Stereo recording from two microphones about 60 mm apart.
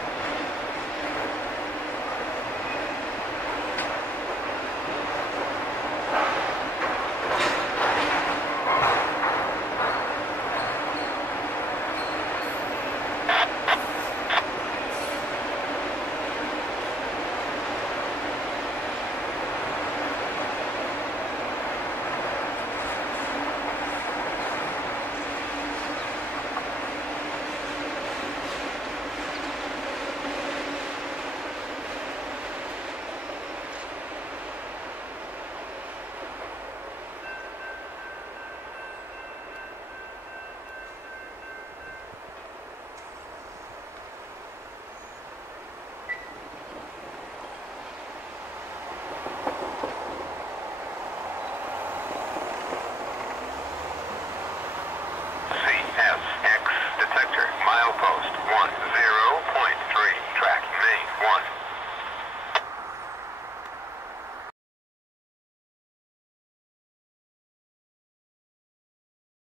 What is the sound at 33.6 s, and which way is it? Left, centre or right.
Vehicle, right.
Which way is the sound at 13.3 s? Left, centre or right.
Centre.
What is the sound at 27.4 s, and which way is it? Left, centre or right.
Train, centre.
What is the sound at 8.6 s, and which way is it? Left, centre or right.
Bow-wow, left.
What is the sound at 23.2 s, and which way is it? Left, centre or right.
Vehicle, left.